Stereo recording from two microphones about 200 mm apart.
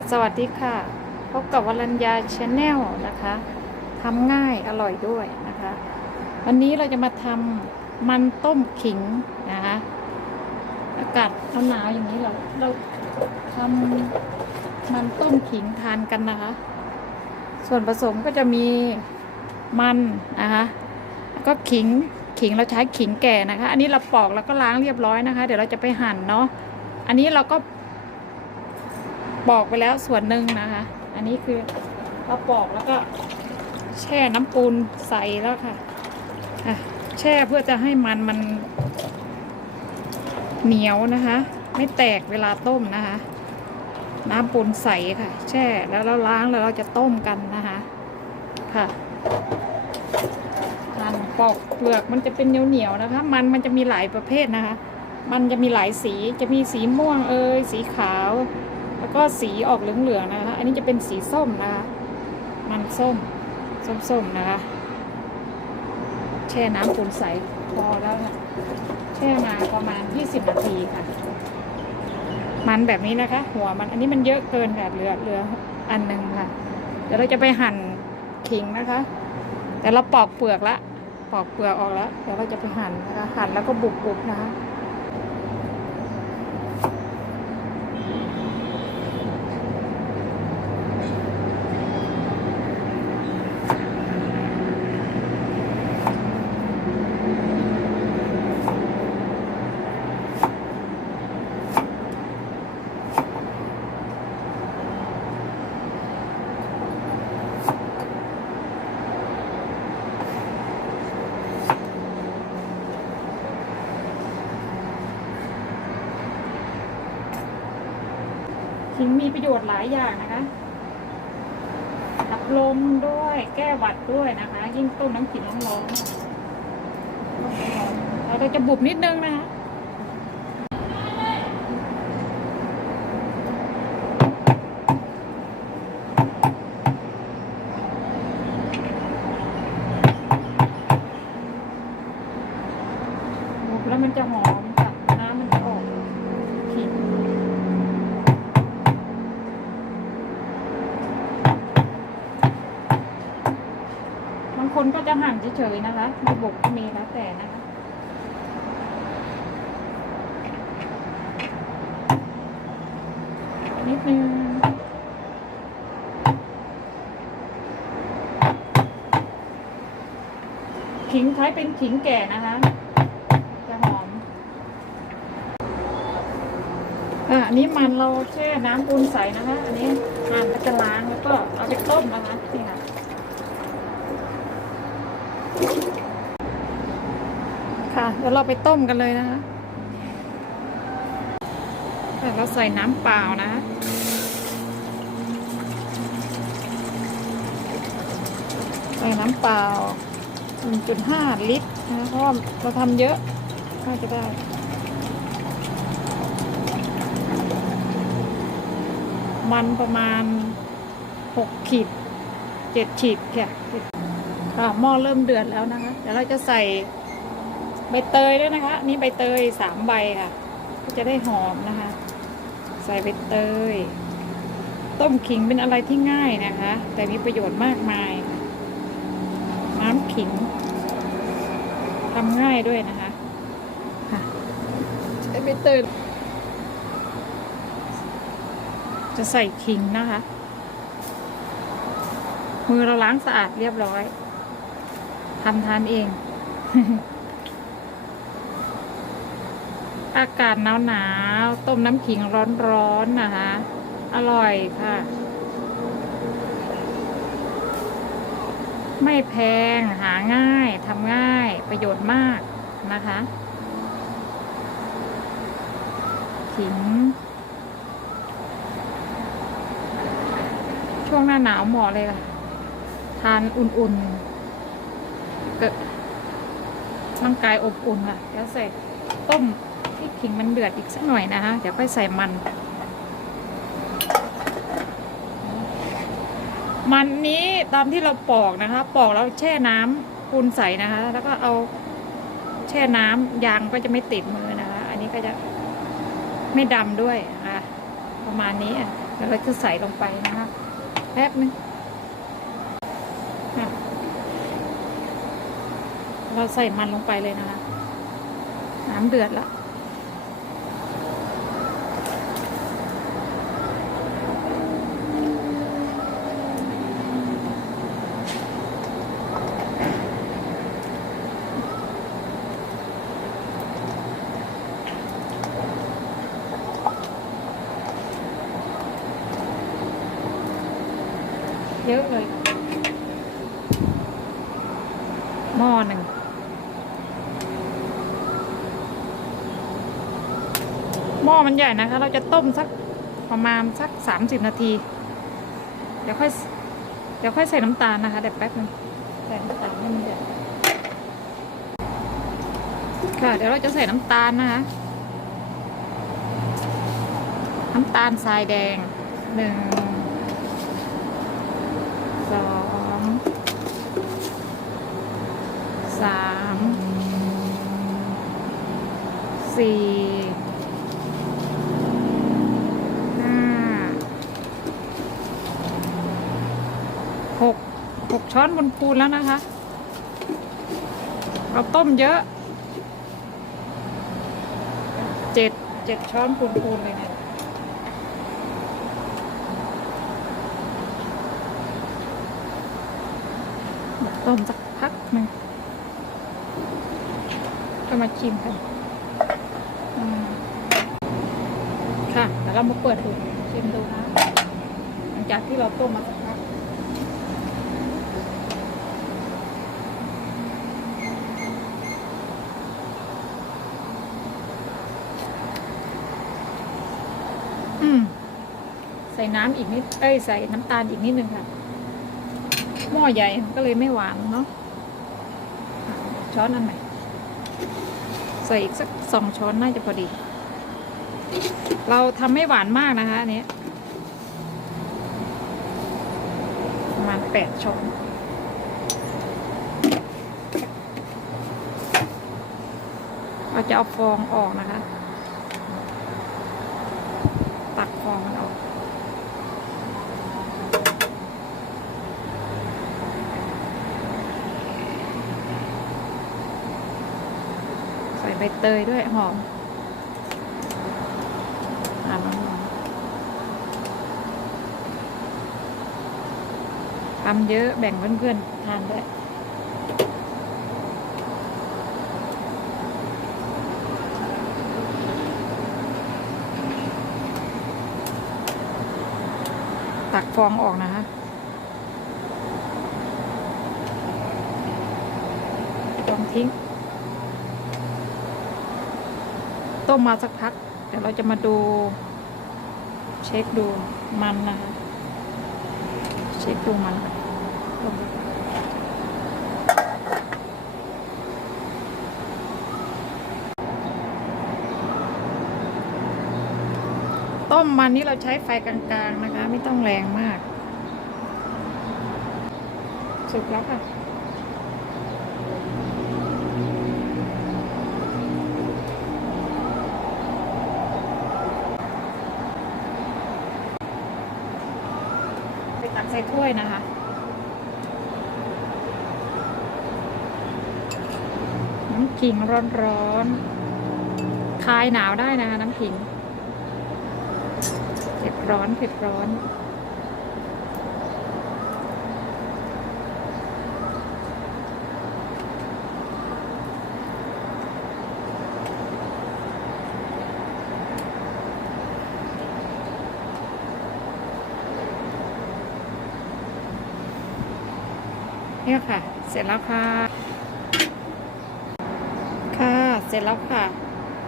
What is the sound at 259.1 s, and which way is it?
Speech, 55° left (ahead or behind).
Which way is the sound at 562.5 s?
40° left (ahead or behind).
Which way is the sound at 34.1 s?
30° left (ahead or behind).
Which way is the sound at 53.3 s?
55° left (ahead or behind).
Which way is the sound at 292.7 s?
45° left (ahead or behind).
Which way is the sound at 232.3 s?
30° left (ahead or behind).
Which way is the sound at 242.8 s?
50° left (ahead or behind).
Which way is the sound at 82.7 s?
15° left (ahead or behind).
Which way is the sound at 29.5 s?
40° left (ahead or behind).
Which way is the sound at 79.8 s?
50° left (ahead or behind).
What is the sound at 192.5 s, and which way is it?
A woman's voice, 55° left (ahead or behind).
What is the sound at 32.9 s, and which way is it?
A woman's voice, 55° left (ahead or behind).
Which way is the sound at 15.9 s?
40° left (ahead or behind).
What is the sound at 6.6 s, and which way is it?
A woman's voice, 25° left (ahead or behind).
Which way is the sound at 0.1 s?
Centre (ahead or behind).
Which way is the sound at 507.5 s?
55° left (ahead or behind).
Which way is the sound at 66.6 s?
45° left (ahead or behind).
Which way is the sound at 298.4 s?
35° left (ahead or behind).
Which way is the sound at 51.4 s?
55° left (ahead or behind).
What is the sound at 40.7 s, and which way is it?
Speech, 45° left (ahead or behind).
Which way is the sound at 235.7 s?
50° left (ahead or behind).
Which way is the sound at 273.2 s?
55° left (ahead or behind).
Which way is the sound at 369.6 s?
55° left (ahead or behind).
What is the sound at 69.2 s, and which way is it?
A woman's voice, 50° left (ahead or behind).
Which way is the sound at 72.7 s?
45° left (ahead or behind).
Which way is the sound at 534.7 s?
55° left (ahead or behind).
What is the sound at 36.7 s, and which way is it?
Speech, 40° left (ahead or behind).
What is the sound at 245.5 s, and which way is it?
A woman's voice, 55° left (ahead or behind).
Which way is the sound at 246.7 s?
55° left (ahead or behind).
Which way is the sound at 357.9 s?
55° left (ahead or behind).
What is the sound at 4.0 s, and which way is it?
A woman's voice, 15° left (ahead or behind).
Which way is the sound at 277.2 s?
55° left (ahead or behind).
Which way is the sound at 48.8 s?
55° left (ahead or behind).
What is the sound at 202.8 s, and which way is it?
Speech, 25° left (ahead or behind).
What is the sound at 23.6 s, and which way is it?
A woman's voice, 55° left (ahead or behind).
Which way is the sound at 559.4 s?
55° left (ahead or behind).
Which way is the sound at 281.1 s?
55° left (ahead or behind).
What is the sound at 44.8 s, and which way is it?
Speech, 45° left (ahead or behind).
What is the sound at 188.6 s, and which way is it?
A woman's voice, 50° left (ahead or behind).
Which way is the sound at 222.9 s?
35° left (ahead or behind).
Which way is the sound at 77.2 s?
55° left (ahead or behind).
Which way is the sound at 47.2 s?
35° left (ahead or behind).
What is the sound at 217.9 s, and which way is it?
Speech, 25° left (ahead or behind).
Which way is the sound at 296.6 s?
40° left (ahead or behind).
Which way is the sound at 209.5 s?
35° left (ahead or behind).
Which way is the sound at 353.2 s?
50° left (ahead or behind).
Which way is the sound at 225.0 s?
35° left (ahead or behind).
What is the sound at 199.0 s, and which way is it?
Speech, 20° left (ahead or behind).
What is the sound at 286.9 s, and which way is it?
A woman's voice, 35° left (ahead or behind).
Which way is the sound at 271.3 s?
50° left (ahead or behind).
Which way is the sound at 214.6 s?
30° left (ahead or behind).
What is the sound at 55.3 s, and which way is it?
A woman's voice, 25° left (ahead or behind).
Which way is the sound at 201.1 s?
20° left (ahead or behind).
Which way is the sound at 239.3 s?
45° left (ahead or behind).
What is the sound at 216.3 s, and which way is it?
Speech, 40° left (ahead or behind).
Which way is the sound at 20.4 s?
45° left (ahead or behind).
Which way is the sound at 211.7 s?
35° left (ahead or behind).